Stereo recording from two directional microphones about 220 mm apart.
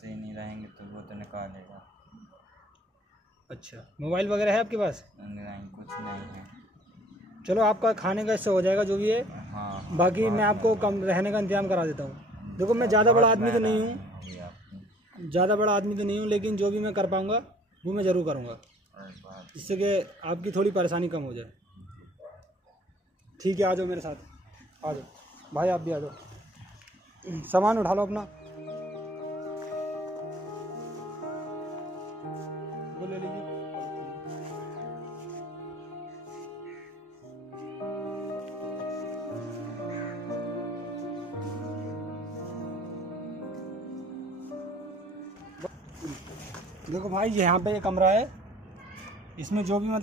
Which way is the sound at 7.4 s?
Centre (ahead or behind).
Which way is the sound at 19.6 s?
25° right (ahead or behind).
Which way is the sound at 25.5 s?
10° right (ahead or behind).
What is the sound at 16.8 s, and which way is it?
A man's voice, 25° right (ahead or behind).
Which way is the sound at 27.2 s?
10° right (ahead or behind).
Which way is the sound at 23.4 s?
15° right (ahead or behind).